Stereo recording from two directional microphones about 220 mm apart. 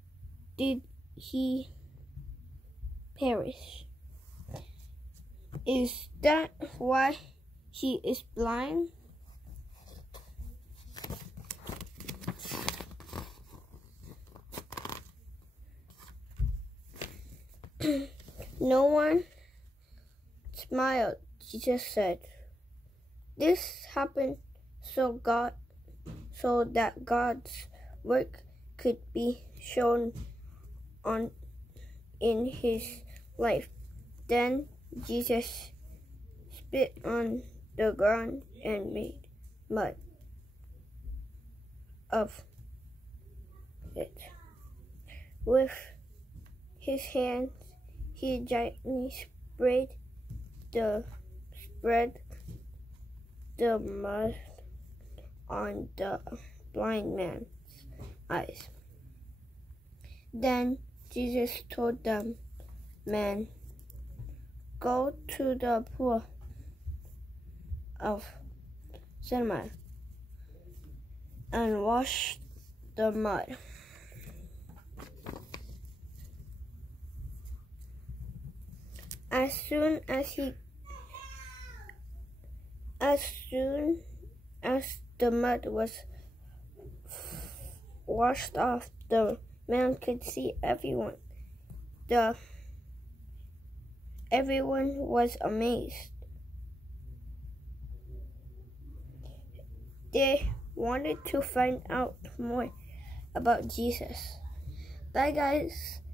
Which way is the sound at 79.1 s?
10° left (ahead or behind).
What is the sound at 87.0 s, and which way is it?
Snort, centre (ahead or behind).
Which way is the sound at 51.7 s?
5° left (ahead or behind).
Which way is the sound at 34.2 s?
5° left (ahead or behind).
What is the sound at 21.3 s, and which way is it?
A woman's voice, centre (ahead or behind).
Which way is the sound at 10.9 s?
15° left (ahead or behind).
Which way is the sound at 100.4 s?
5° left (ahead or behind).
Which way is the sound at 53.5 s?
5° left (ahead or behind).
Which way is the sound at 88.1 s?
5° left (ahead or behind).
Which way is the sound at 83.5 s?
10° left (ahead or behind).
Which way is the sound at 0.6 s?
Centre (ahead or behind).